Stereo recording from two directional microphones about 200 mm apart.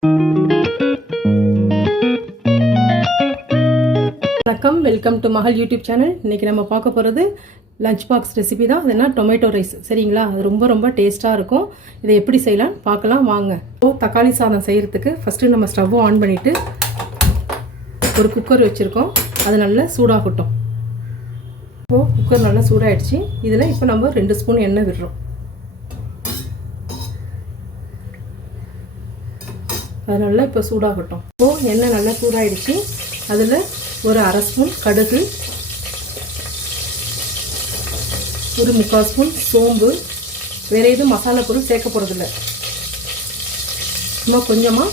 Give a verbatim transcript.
வணக்கம், welcome to மகள் YouTube channel. இன்றைக்கி நம்ம பார்க்க போகிறது லஞ்ச் பாக்ஸ் ரெசிபி தான். அது என்ன, டொமேட்டோ ரைஸ். சரிங்களா, அது ரொம்ப ரொம்ப டேஸ்ட்டாக இருக்கும். இதை எப்படி செய்யலாம் பார்க்கலாம் வாங்க. தக்காளி சாதம் செய்கிறதுக்கு ஃபஸ்ட்டு நம்ம ஸ்டவ்வை ஆன் பண்ணிவிட்டு ஒரு குக்கர் வச்சுருக்கோம். அது நல்லா சூடாகட்டும். இப்போது குக்கர் நல்லா சூடாகிடுச்சு. இதில் இப்போ நம்ம ரெண்டு ஸ்பூன் எண்ணெய் விடுறோம். அது நல்லா இப்போ சூடாகட்டும். இப்போது எண்ணெய் நல்லா சூடாகிடுச்சு. அதில் ஒரு அரை ஸ்பூன் கடுகு, ஒரு முக்கால் ஸ்பூன் சோம்பு, வேறு எதுவும் மசாலா பொருள் சேர்க்க போகிறதில்ல. சும்மா கொஞ்சமாக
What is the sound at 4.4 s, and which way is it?
Speech, 25° right (ahead or behind).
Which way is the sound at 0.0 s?
Centre (ahead or behind).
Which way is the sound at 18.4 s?
45° right (ahead or behind).